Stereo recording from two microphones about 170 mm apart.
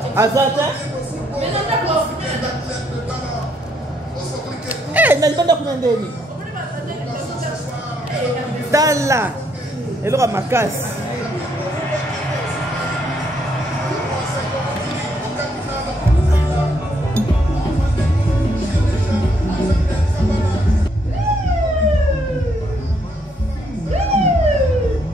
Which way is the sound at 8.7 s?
20° right (ahead or behind).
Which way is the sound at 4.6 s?
10° right (ahead or behind).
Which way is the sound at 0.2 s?
15° right (ahead or behind).